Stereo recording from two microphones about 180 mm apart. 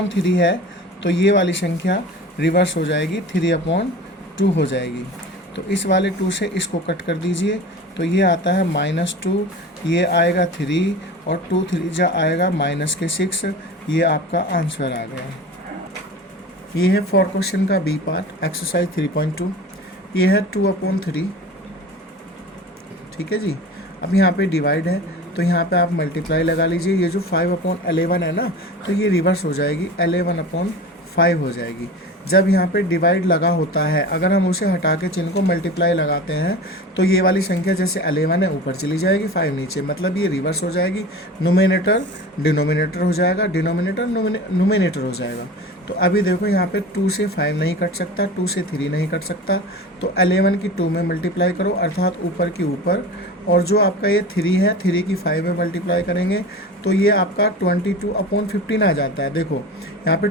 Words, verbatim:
Three है तो ये वाली संख्या रिवर्स हो जाएगी, थ्री अपॉन टू हो जाएगी। तो इस वाले टू से इसको कट कर दीजिए, तो ये आता है माइनस टू, ये आएगा थ्री और टू थ्री जा आएगा माइनस के सिक्स। ये आपका आंसर आ गया। ये है फॉर क्वेश्चन का B part exercise three point two. ये है टू अपॉन थ्री, ठीक है जी। अब यहाँ पे डिवाइड है तो यहाँ पे आप मल्टीप्लाई लगा लीजिए। ये जो फाइव अपॉन एलेवन है ना, तो ये रिवर्स हो जाएगी, एलेवन अपॉन फाइव हो जाएगी। जब यहाँ पे डिवाइड लगा होता है, अगर हम उसे हटा के चिन्ह को मल्टीप्लाई लगाते हैं तो ये वाली संख्या जैसे एलेवन है ऊपर चली जाएगी, फाइव नीचे, मतलब ये रिवर्स हो जाएगी। नोमिनेटर डिनोमिनेटर हो जाएगा, डिनोमिनेटर नोमिनेटर हो जाएगा। तो अभी देखो यहाँ पे टू से फाइव नहीं कट सकता, टू से थ्री नहीं कट सकता, तो एलेवन की टू में मल्टीप्लाई करो, अर्थात ऊपर की ऊपर, और जो आपका ये थ्री है थ्री की फाइव में मल्टीप्लाई करेंगे तो ये आपका ट्वेंटी टू अपॉन फिफ्टीन आ जाता है। देखो यहाँ पे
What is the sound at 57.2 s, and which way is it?
Speech, 60° left (ahead or behind).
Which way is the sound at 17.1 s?
60° left (ahead or behind).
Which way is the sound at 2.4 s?
75° left (ahead or behind).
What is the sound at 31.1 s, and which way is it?
Speech, 60° left (ahead or behind).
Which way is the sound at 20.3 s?
60° left (ahead or behind).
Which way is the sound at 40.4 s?
65° left (ahead or behind).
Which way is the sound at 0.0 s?
90° left.